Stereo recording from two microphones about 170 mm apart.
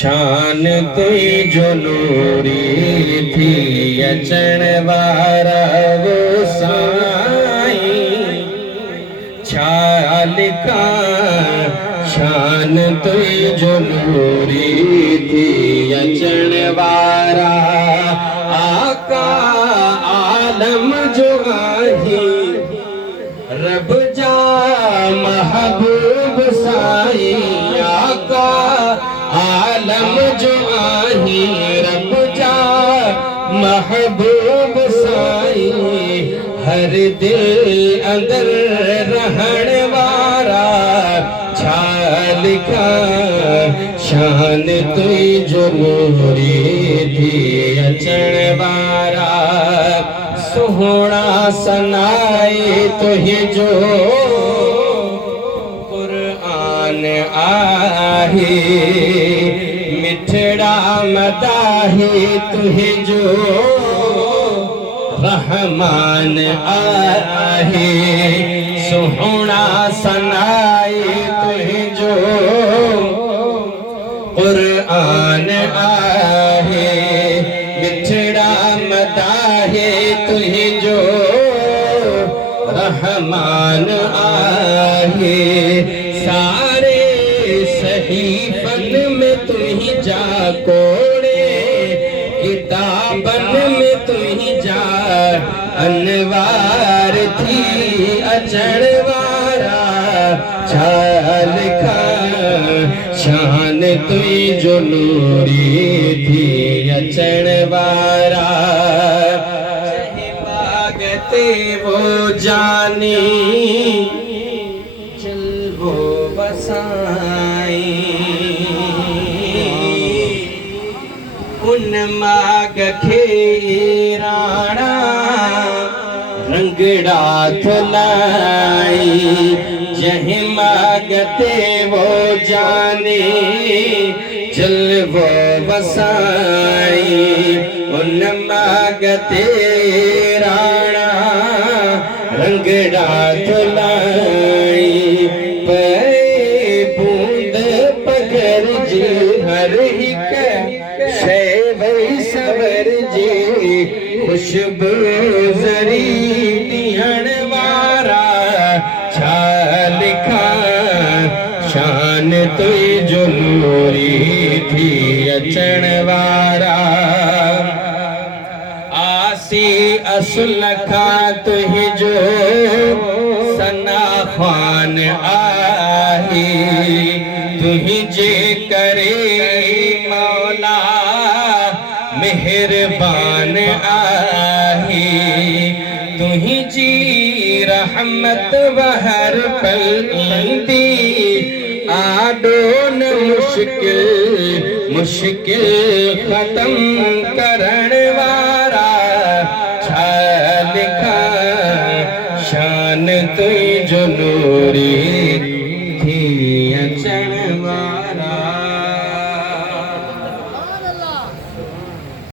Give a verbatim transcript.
शान कोई जो नूरी थी अचण वारा वो साईं छा लिखा शान तुई जो नूरी थी अचण वारा आका आलम जो आही रब जा महबूब साईं आका आलम जो आही रब जा महबूब साईं हर दिल अंदर रहण वारा छा लिखा शान तुई जो नूरी थी अचण वारा सोहणा सनाए तुहि जो कुरान आहे मिठड़ा मदाही तुहि जो रहमान आहे सुहणा सनाए तुहि जो कुरान आहे मिठड़ा मदाही तुहि जो रहमान आहे सारे सहीफन में तुहि जा कोड़े किताबन में तुहि जा अनवार थी अचण वारा छा लिखा शान तुई जो नूरी थी अचण वारा बागते वो जानी चल वो बसाई उन माग खे राणा रंगड़ा थलाई जहीं मागते वो जाने चल वो बसाई उन मागते राणा रंगड़ा थलाई पे बूंद पगर जी हर हिक शे वही सबर जी खुशबू जरी दिहण वारा छा लिखा शान तुई जो नूरी थी अचण वारा आसी असुल खां तुहि जो सना ख़ान आहे तुहि जे करे मौला मेहरबान आहे तुहि जी रहमत वहर पल ईंदी आडो न मुश्किल मुश्किल खत्म करण वारा छा लिखा शान तुई जो नूरी थी अचण वारा।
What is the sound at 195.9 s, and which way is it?
Music, 25° right (ahead or behind).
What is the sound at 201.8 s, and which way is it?
Carnatic music, 30° right (ahead or behind).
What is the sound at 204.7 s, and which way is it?
Music, 30° right (ahead or behind).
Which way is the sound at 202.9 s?
35° left (ahead or behind).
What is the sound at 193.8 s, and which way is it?
Music, 60° left (ahead or behind).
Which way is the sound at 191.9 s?
70° left (ahead or behind).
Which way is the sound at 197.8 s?
40° left (ahead or behind).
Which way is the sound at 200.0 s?
40° left (ahead or behind).